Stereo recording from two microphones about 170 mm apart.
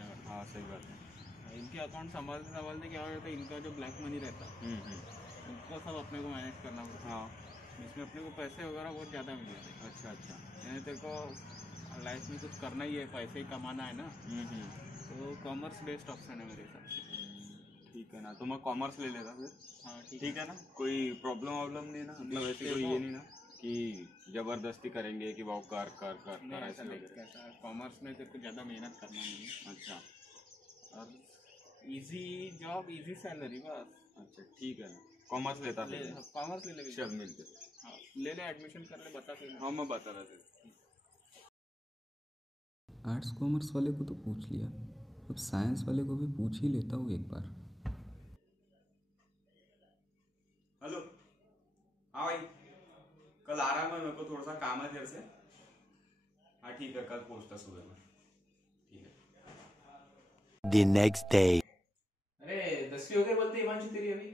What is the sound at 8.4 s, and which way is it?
Speech, centre (ahead or behind).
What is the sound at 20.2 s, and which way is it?
Speech, 5° right (ahead or behind).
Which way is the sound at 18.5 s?
15° right (ahead or behind).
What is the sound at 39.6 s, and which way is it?
A man's voice, 35° right (ahead or behind).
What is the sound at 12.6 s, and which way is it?
Speech, centre (ahead or behind).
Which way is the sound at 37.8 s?
Centre (ahead or behind).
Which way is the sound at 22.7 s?
5° right (ahead or behind).